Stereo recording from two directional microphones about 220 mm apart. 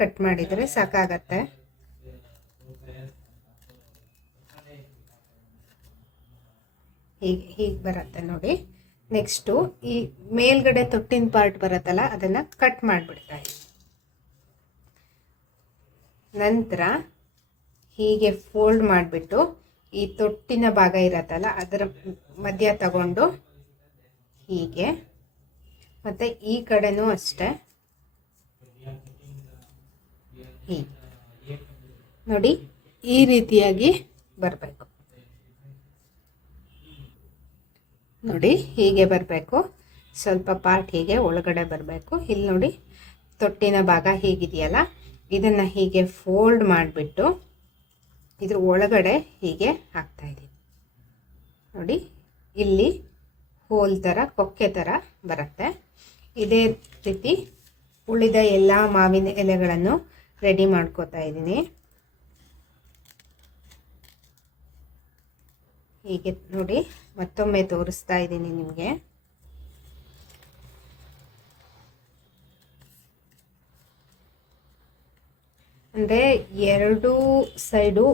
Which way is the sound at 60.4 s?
35° left (ahead or behind).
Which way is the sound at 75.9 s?
30° left (ahead or behind).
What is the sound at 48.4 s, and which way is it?
A woman's voice, 30° left (ahead or behind).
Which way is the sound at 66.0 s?
30° left (ahead or behind).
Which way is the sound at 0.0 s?
35° left (ahead or behind).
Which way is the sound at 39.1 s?
30° left (ahead or behind).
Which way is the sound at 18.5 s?
30° left (ahead or behind).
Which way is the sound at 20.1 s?
30° left (ahead or behind).